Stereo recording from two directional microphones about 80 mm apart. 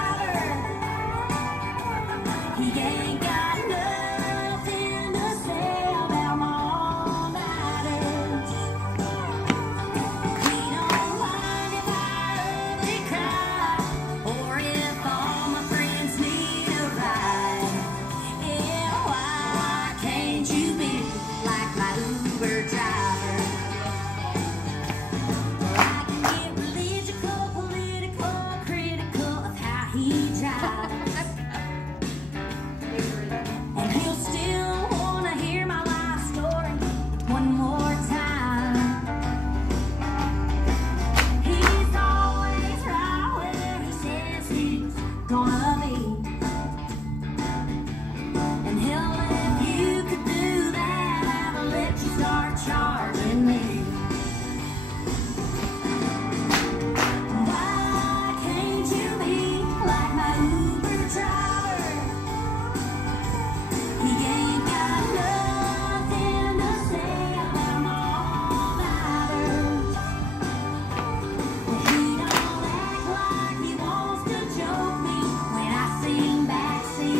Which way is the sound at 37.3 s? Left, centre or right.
Centre.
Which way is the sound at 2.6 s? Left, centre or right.
Left.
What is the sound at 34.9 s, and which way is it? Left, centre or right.
Music, centre.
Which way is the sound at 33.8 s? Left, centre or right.
Left.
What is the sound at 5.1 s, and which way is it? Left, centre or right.
Music, left.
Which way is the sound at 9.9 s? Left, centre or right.
Left.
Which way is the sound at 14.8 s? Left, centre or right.
Left.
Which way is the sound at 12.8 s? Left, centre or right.
Centre.